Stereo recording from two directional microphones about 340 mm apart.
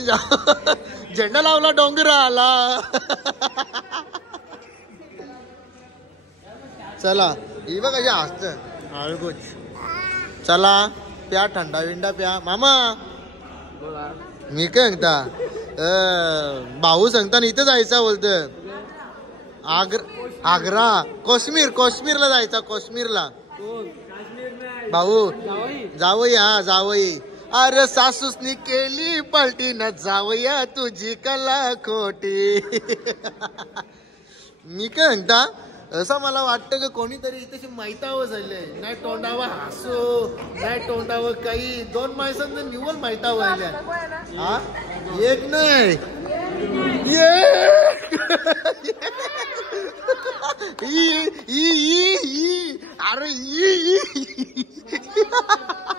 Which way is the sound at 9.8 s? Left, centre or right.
Centre.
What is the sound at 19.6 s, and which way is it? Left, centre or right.
A man's voice, centre.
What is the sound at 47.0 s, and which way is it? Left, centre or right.
Snicker, centre.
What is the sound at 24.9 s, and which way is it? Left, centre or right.
A man's voice, centre.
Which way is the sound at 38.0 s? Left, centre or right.
Centre.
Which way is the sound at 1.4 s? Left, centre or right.
Centre.